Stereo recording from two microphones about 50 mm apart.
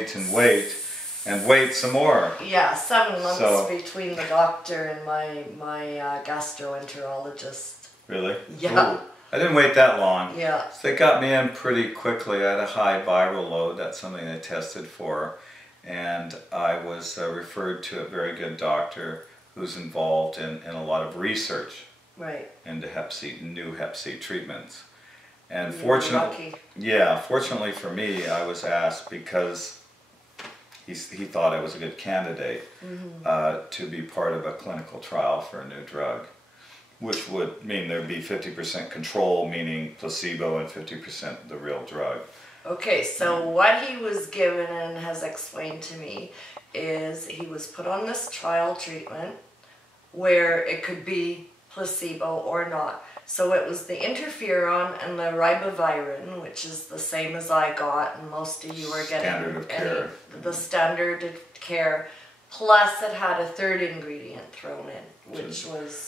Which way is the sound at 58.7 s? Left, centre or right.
Centre.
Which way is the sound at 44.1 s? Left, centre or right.
Centre.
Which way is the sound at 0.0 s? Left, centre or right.
Centre.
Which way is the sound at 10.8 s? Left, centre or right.
Centre.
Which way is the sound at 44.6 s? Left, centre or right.
Centre.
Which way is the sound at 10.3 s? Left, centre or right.
Centre.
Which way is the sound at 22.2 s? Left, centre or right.
Centre.